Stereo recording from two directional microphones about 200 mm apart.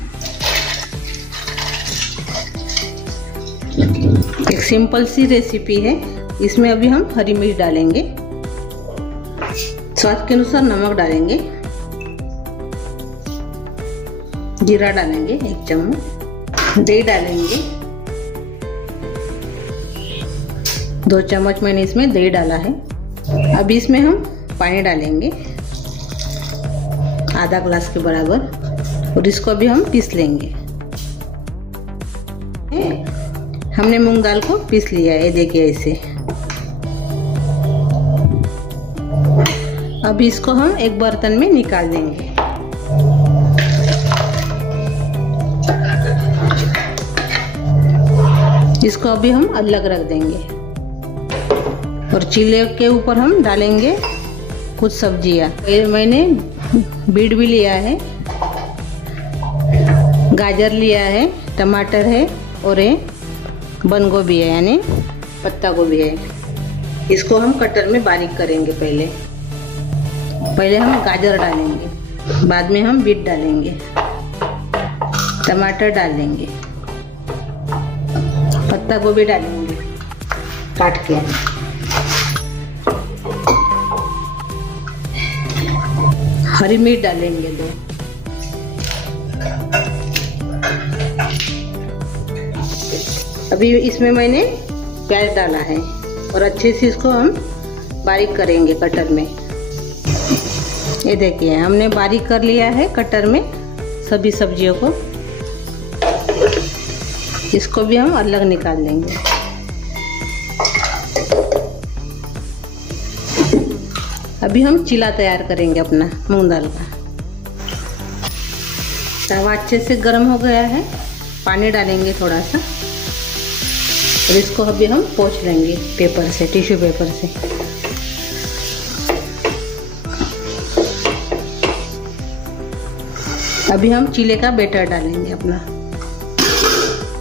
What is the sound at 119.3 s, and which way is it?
Speech, 55° left (ahead or behind).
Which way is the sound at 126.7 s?
45° left (ahead or behind).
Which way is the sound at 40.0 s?
55° left (ahead or behind).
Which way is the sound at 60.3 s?
45° left (ahead or behind).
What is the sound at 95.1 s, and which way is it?
A woman's voice, 40° left (ahead or behind).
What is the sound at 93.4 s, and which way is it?
Speech, 50° left (ahead or behind).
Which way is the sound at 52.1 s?
55° left (ahead or behind).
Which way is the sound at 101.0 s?
55° left (ahead or behind).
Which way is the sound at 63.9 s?
55° left (ahead or behind).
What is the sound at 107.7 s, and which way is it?
Speech, 50° left (ahead or behind).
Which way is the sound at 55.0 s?
55° left (ahead or behind).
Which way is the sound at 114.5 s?
40° left (ahead or behind).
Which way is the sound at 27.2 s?
55° left (ahead or behind).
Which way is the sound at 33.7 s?
50° left (ahead or behind).